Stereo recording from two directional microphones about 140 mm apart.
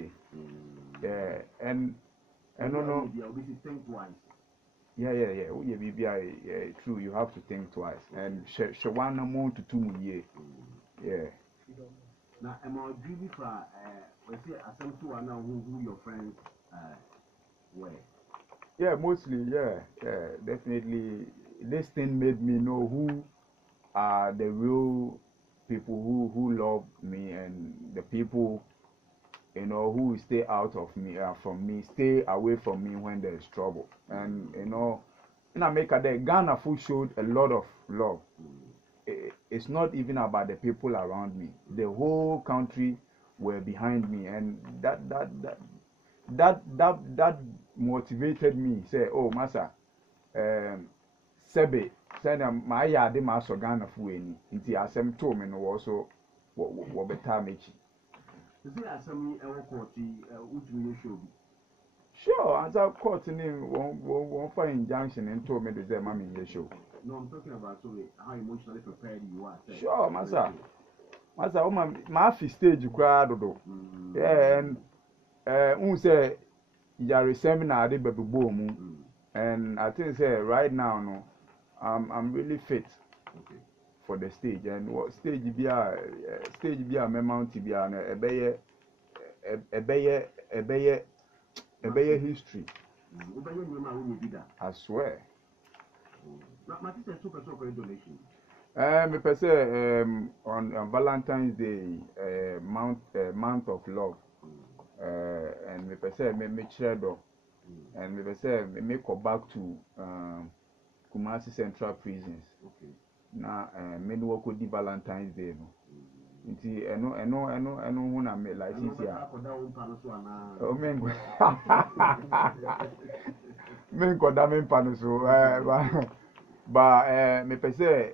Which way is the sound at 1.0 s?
30° right (ahead or behind).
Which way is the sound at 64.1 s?
30° right (ahead or behind).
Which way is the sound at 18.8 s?
30° right (ahead or behind).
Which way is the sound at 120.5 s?
35° right (ahead or behind).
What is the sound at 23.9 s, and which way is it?
Speech, 30° right (ahead or behind).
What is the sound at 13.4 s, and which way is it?
Speech, 25° right (ahead or behind).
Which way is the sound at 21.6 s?
30° right (ahead or behind).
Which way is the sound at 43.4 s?
25° right (ahead or behind).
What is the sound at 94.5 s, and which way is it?
Speech, 30° right (ahead or behind).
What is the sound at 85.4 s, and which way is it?
Speech, 30° right (ahead or behind).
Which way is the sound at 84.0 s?
30° right (ahead or behind).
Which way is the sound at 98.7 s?
30° right (ahead or behind).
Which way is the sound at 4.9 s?
30° right (ahead or behind).